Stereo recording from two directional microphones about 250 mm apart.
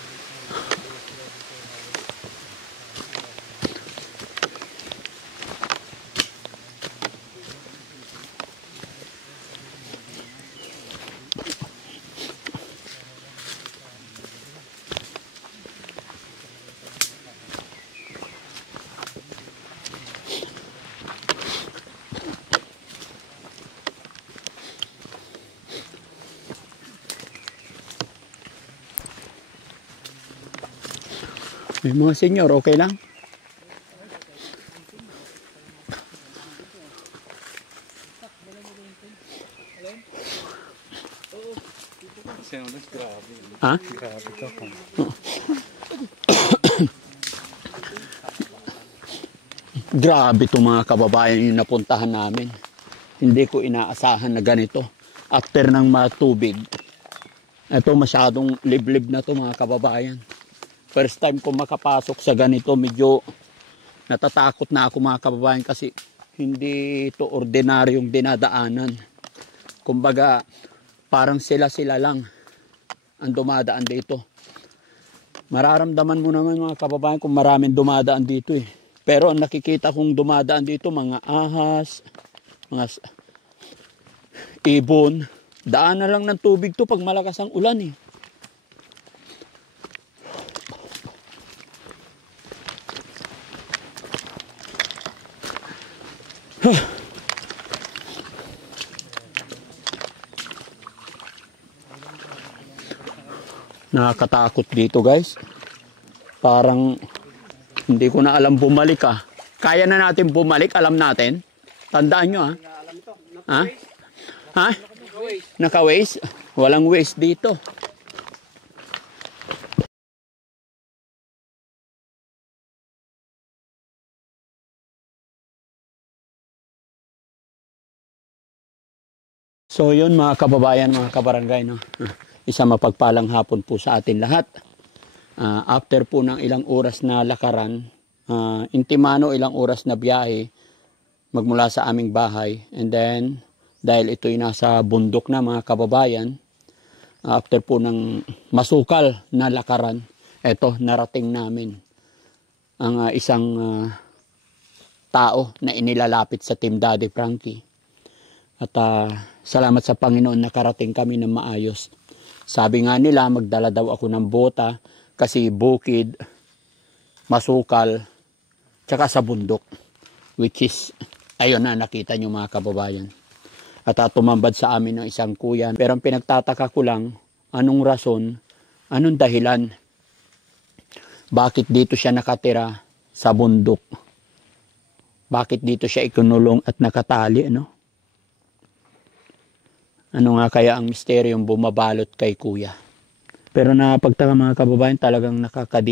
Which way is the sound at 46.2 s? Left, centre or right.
Left.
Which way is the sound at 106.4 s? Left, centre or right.
Left.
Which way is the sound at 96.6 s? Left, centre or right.
Left.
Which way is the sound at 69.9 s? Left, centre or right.
Left.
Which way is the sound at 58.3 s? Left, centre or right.
Left.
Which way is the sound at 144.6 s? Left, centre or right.
Left.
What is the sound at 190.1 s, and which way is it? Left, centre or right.
Speech, centre.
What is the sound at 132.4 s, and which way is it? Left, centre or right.
Speech, centre.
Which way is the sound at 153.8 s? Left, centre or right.
Left.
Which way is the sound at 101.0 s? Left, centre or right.
Right.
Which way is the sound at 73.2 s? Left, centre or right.
Left.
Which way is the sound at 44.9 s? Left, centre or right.
Left.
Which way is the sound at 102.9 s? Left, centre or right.
Left.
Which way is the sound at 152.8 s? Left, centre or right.
Left.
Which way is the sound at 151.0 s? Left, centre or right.
Centre.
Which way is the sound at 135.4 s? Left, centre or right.
Left.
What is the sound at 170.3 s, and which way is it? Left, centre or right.
Speech, left.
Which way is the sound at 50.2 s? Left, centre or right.
Left.